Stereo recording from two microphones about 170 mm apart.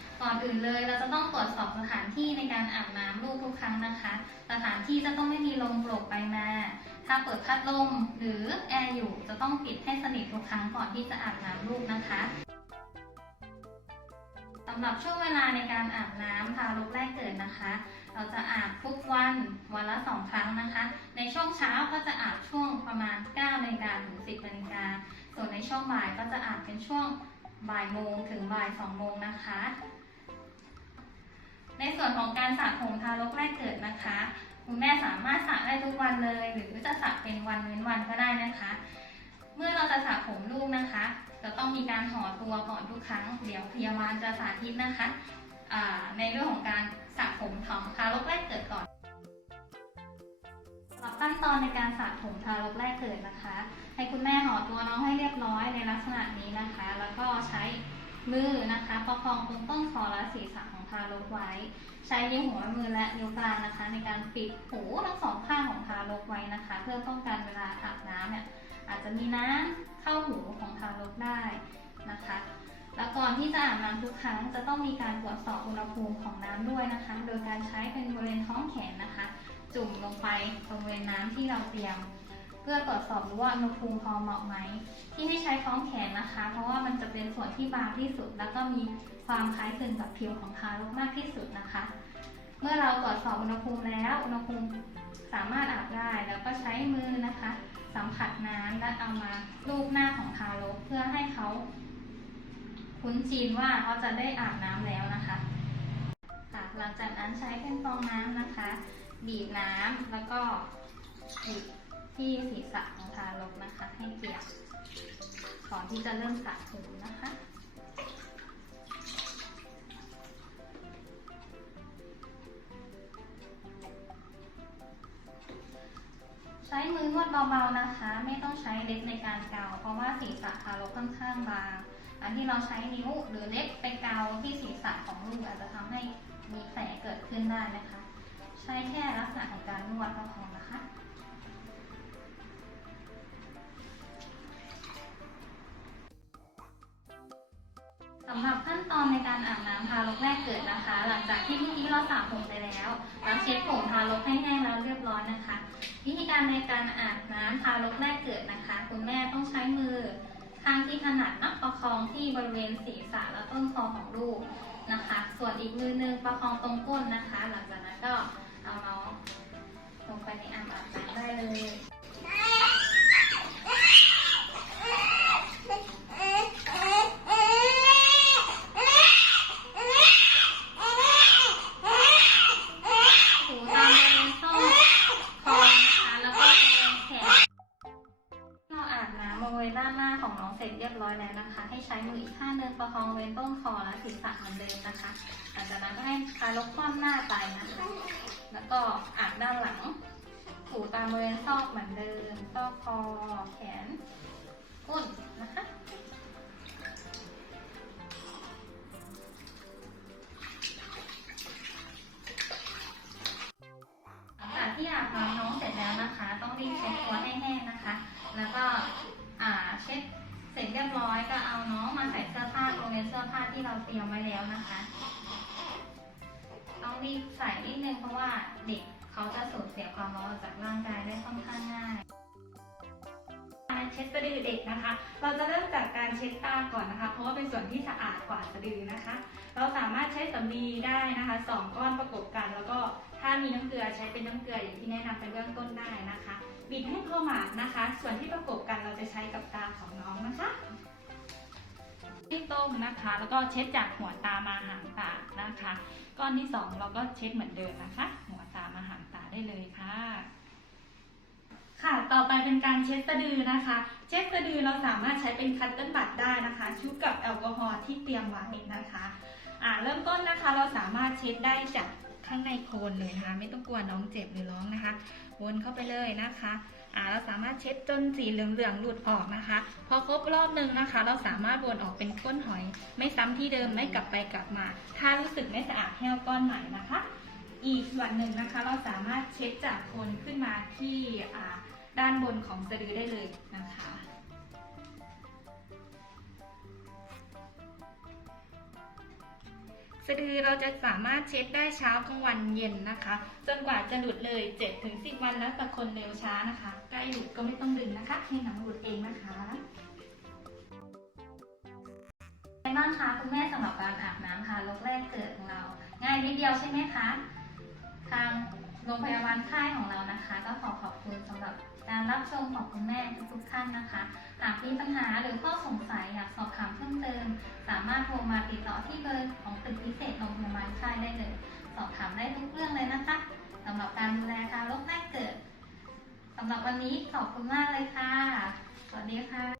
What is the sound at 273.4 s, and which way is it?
A woman's voice, 55° right (ahead or behind).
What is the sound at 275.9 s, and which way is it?
A woman's voice, 60° right (ahead or behind).